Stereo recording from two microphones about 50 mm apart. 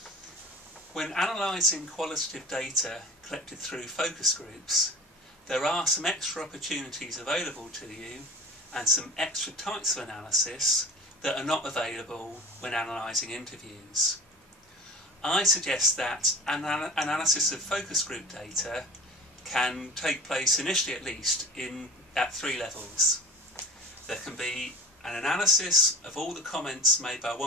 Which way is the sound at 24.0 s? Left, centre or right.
Centre.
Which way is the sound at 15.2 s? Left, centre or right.
Centre.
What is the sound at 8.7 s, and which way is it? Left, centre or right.
Speech, centre.